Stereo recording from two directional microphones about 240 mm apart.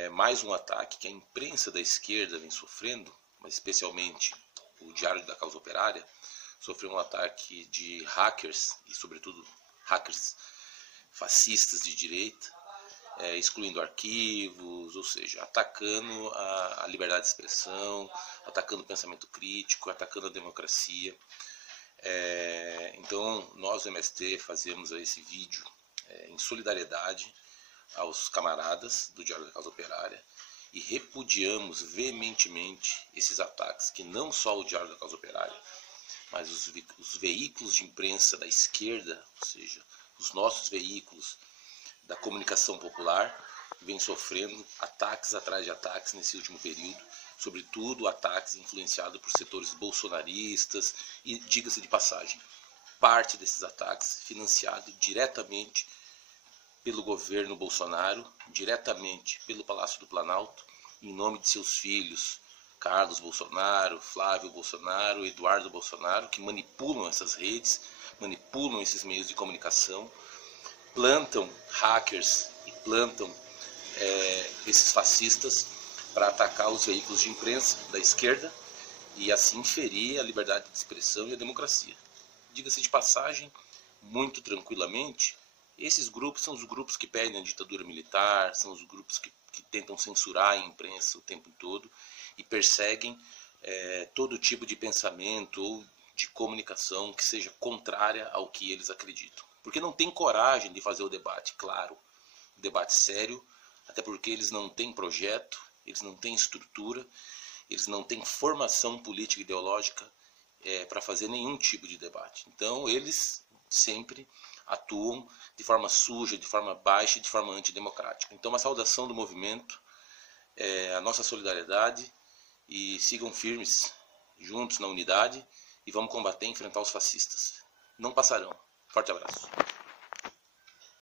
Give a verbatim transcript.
É mais um ataque que a imprensa da esquerda vem sofrendo, mas especialmente o Diário da Causa Operária, sofreu um ataque de hackers, e sobretudo hackers fascistas de direita, é, excluindo arquivos, ou seja, atacando a, a liberdade de expressão, atacando o pensamento crítico, atacando a democracia. É, então, nós do M S T fazemos esse vídeo é, em solidariedade aos camaradas do Diário da Causa Operária e repudiamos veementemente esses ataques que não só o Diário da Causa Operária, mas os, ve os veículos de imprensa da esquerda, ou seja, os nossos veículos da comunicação popular, vêm sofrendo ataques atrás de ataques nesse último período, sobretudo ataques influenciados por setores bolsonaristas e, diga-se de passagem, parte desses ataques financiado diretamente pelo governo Bolsonaro, diretamente pelo Palácio do Planalto, em nome de seus filhos, Carlos Bolsonaro, Flávio Bolsonaro, Eduardo Bolsonaro, que manipulam essas redes, manipulam esses meios de comunicação, plantam hackers e plantam é, esses fascistas para atacar os veículos de imprensa da esquerda e assim ferir a liberdade de expressão e a democracia. Diga-se de passagem, muito tranquilamente, esses grupos são os grupos que pedem a ditadura militar, são os grupos que, que tentam censurar a imprensa o tempo todo e perseguem é, todo tipo de pensamento ou de comunicação que seja contrária ao que eles acreditam. Porque não tem coragem de fazer o debate claro, o debate sério, até porque eles não têm projeto, eles não têm estrutura, eles não têm formação política e ideológica é, para fazer nenhum tipo de debate. Então eles sempre atuam de forma suja, de forma baixa e de forma antidemocrática. Então, uma saudação do movimento, é, a nossa solidariedade, e sigam firmes, juntos na unidade, e vamos combater e enfrentar os fascistas. Não passarão. Forte abraço.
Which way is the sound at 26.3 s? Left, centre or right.
Centre.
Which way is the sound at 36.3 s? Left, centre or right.
Centre.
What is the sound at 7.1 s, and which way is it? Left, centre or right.
Speech, centre.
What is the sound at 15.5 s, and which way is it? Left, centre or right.
Speech, centre.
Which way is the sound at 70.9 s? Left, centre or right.
Centre.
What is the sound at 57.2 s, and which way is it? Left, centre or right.
Speech, centre.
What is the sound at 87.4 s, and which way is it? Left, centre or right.
Speech, centre.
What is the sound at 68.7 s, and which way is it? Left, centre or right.
A man's voice, centre.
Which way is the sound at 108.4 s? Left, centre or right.
Right.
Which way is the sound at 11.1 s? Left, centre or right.
Centre.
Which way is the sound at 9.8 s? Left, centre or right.
Centre.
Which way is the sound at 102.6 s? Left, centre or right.
Centre.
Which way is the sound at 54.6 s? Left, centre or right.
Centre.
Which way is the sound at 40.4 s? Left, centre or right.
Centre.